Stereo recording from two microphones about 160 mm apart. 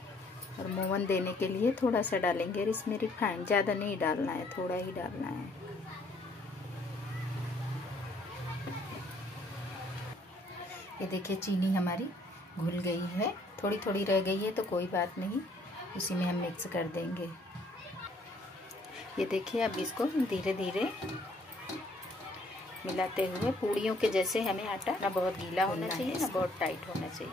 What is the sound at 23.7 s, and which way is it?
Speech, 5° right (ahead or behind).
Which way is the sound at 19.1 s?
5° right (ahead or behind).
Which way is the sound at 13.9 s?
15° left (ahead or behind).